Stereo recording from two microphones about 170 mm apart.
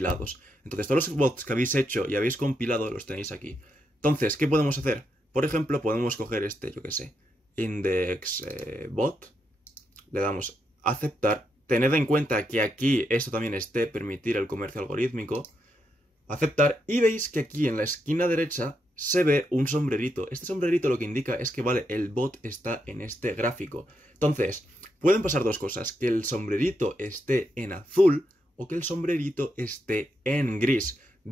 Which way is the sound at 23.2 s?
50° right (ahead or behind).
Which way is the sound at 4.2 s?
50° right (ahead or behind).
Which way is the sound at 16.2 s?
45° right (ahead or behind).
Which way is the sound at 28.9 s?
50° right (ahead or behind).